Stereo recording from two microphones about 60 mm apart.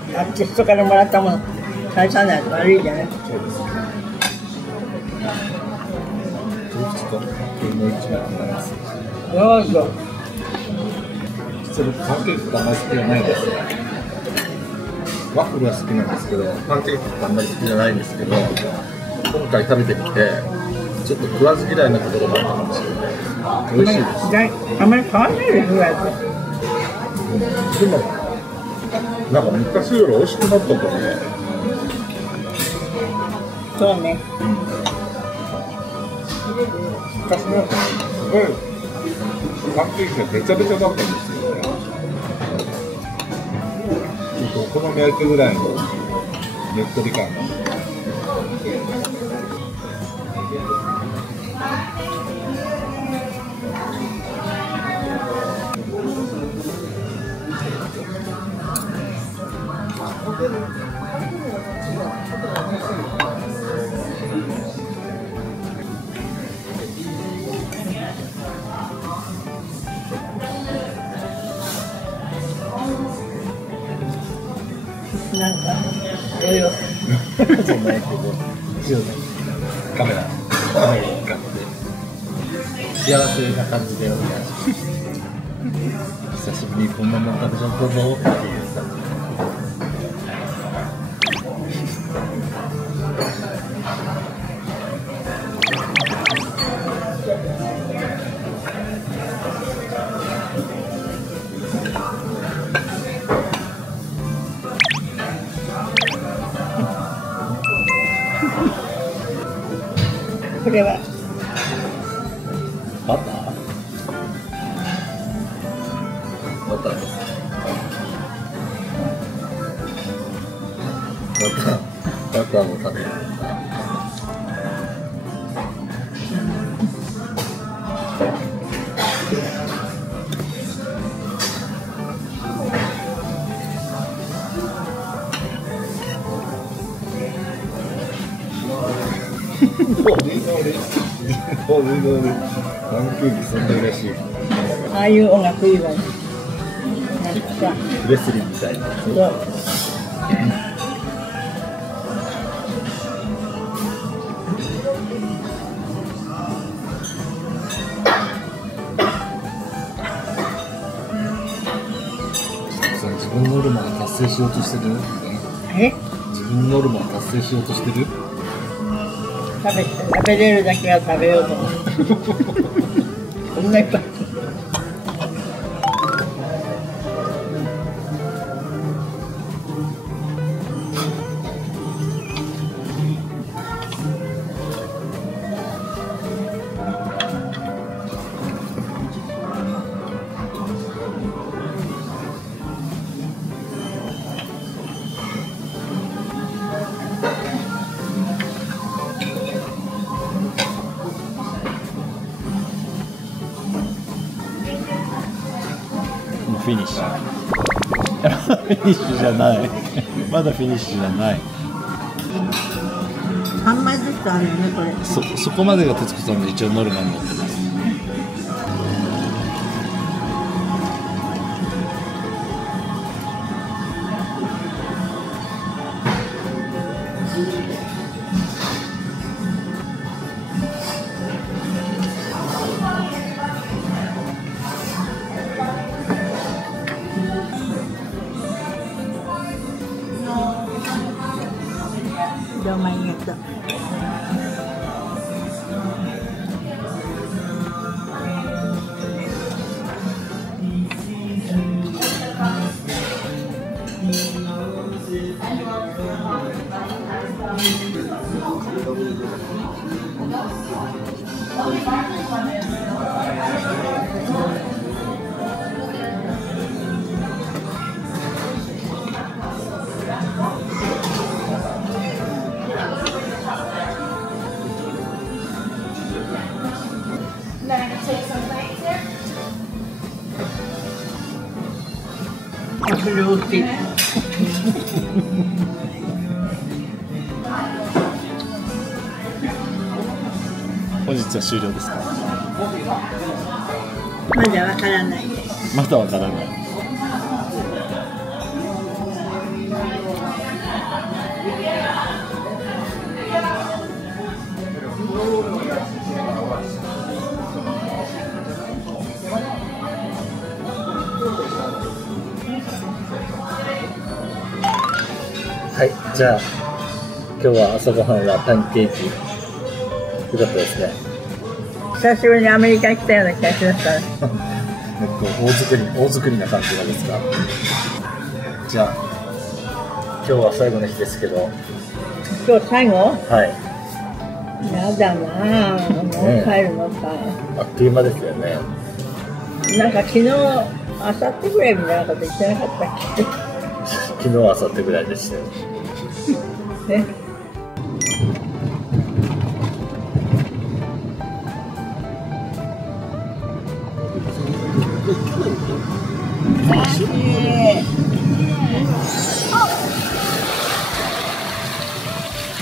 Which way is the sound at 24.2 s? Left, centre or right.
Centre.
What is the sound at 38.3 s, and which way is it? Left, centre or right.
Speech, centre.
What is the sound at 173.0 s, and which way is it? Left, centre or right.
Music, centre.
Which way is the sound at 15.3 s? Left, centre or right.
Centre.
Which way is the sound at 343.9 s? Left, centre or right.
Centre.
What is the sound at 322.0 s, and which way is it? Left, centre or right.
Speech, centre.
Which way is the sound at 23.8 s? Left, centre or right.
Centre.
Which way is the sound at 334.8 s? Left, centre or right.
Centre.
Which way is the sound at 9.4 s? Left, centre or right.
Centre.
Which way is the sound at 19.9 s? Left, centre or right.
Centre.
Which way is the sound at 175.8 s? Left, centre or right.
Left.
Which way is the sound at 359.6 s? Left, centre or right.
Left.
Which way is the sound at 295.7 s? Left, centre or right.
Centre.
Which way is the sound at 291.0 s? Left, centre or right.
Centre.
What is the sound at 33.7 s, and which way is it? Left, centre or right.
Speech, centre.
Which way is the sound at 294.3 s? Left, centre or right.
Centre.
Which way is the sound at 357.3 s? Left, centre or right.
Centre.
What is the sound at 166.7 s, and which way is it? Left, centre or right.
A man's voice, left.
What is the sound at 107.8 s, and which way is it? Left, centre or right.
Music, centre.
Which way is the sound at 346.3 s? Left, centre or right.
Centre.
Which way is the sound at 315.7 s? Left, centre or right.
Centre.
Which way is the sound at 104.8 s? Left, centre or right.
Centre.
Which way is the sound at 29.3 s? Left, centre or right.
Centre.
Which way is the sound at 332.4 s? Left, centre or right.
Centre.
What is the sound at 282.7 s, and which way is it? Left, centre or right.
Speech, centre.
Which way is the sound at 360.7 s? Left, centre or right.
Centre.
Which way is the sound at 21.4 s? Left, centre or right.
Centre.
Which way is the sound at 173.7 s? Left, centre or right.
Centre.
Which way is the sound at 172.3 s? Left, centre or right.
Centre.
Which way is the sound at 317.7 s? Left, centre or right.
Centre.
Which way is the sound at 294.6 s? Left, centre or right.
Centre.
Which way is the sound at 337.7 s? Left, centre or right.
Left.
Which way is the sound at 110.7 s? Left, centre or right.
Centre.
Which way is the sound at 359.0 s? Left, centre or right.
Left.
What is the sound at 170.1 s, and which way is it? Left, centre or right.
Speech, centre.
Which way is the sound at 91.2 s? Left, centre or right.
Centre.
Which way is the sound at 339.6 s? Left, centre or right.
Centre.